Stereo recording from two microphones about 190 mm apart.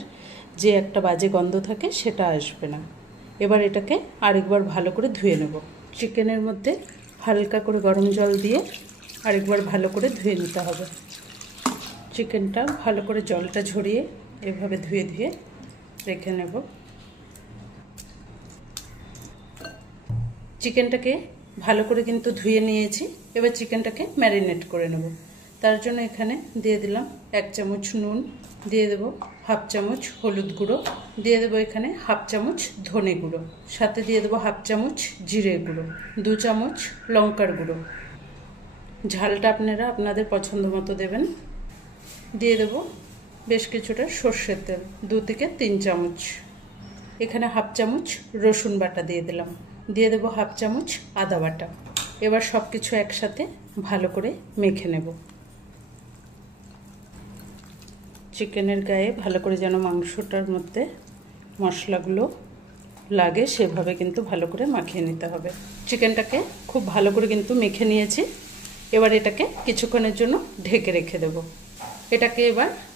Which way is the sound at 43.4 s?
45° right (ahead or behind).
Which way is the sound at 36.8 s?
45° right (ahead or behind).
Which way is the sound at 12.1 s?
35° right (ahead or behind).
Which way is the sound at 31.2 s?
45° right (ahead or behind).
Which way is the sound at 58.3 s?
40° right (ahead or behind).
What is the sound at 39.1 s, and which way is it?
Speech, 45° right (ahead or behind).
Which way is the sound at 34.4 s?
45° right (ahead or behind).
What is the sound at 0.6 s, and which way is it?
A woman's voice, 30° right (ahead or behind).